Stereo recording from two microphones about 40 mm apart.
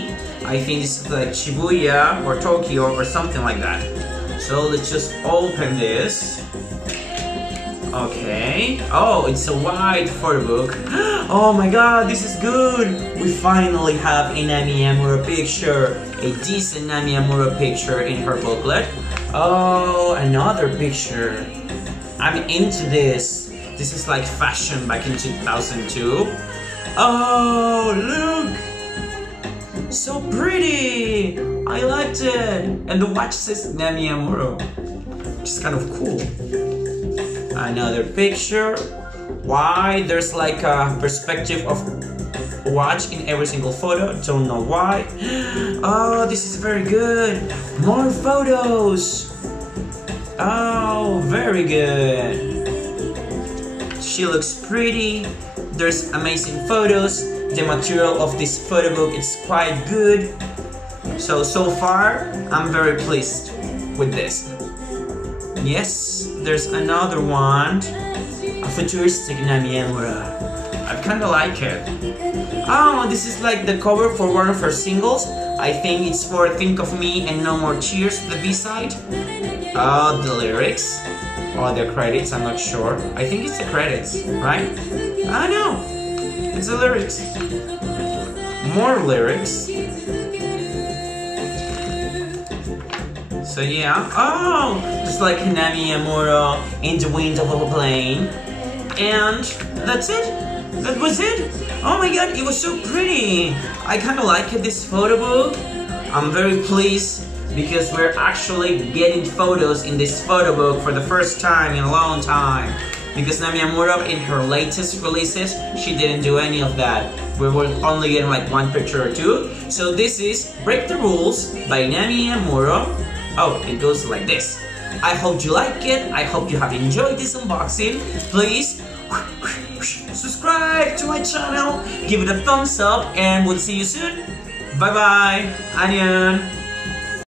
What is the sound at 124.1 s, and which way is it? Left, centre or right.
A man's voice, centre.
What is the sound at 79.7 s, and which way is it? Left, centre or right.
Speech, centre.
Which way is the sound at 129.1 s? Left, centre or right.
Centre.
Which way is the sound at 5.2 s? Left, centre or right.
Centre.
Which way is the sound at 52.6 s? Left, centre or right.
Left.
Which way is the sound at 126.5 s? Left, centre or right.
Centre.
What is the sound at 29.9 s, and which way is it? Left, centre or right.
Speech, centre.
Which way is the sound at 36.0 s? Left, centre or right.
Centre.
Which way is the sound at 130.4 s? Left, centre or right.
Centre.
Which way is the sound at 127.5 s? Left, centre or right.
Centre.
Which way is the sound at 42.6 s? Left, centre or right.
Centre.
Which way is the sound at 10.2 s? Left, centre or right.
Centre.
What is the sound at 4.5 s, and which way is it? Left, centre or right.
Speech, centre.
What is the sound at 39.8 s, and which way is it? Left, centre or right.
Speech, centre.